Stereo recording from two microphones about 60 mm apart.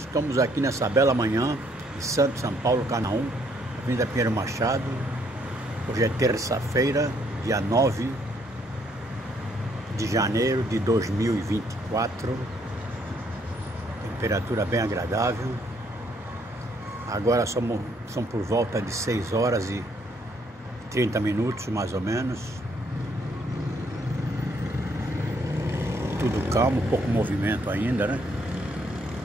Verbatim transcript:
Estamos aqui nessa bela manhã de Santos, São Paulo, Canaã, Avenida Pinheiro Machado. Hoje é terça-feira, dia nove de janeiro de dois mil e vinte e quatro. Temperatura bem agradável. Agora somos, são por volta de seis horas e trinta minutos, mais ou menos. Tudo calmo, pouco movimento ainda, né?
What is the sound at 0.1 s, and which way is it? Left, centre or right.
Speech, right.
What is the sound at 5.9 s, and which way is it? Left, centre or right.
Speech, right.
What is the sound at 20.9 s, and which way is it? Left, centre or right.
Speech, right.